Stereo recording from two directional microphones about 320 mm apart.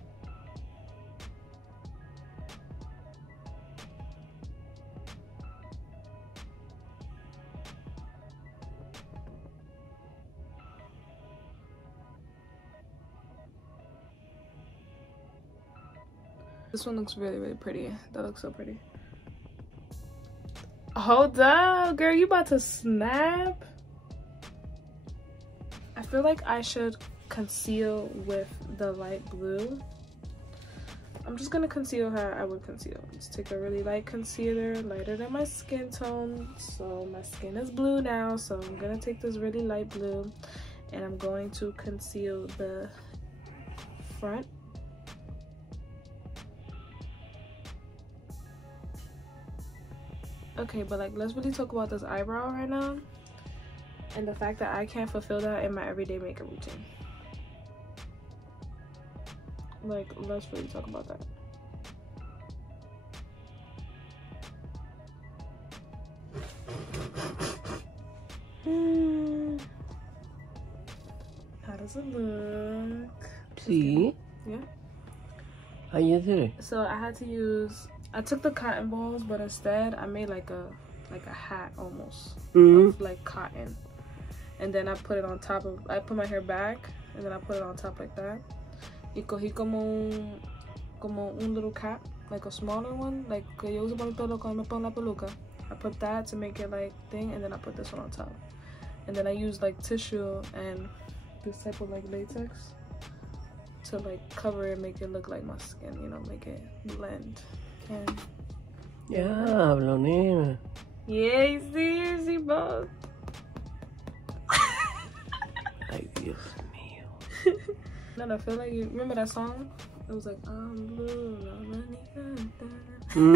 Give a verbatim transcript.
This one looks really, really pretty. That looks so pretty. Hold up, girl, you about to snap? I feel like I should conceal with the light blue. I'm just gonna conceal how I would conceal. Let's take a really light concealer, lighter than my skin tone. So my skin is blue now, so I'm gonna take this really light blue and I'm going to conceal the front. Okay, but like, let's really talk about this eyebrow right now and the fact that I can't fulfill that in my everyday makeup routine. Like, let's really talk about that. Hmm. How does it look? See? Yeah. How you did it? So I had to use, I took the cotton balls, but instead I made like a like a hat almost, mm-hmm. of like cotton, and then I put it on top of, I put my hair back and then I put it on top like that. Y cogí como como un little cap, like a smaller one, like que yo uso para el pelo cuando me pongo la peluca. I put that to make it like thing, and then I put this one on top, and then I used like tissue and this type of like latex to like cover it, make it look like my skin, you know, make it blend. And yeah, nena. Yeah, you see, she both. Ay, Dios mío. No, I feel like you remember that song? It was like, I'm blue. Mm.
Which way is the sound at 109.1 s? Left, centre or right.
Centre.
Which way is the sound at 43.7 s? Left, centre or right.
Centre.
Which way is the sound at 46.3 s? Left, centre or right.
Centre.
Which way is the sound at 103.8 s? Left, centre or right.
Centre.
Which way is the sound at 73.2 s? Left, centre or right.
Centre.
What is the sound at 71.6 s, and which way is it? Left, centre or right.
A woman's voice, centre.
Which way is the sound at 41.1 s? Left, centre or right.
Centre.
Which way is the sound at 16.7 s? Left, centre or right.
Centre.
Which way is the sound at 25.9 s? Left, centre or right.
Centre.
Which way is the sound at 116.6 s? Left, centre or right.
Centre.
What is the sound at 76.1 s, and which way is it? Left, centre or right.
Speech, centre.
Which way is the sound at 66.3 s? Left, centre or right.
Centre.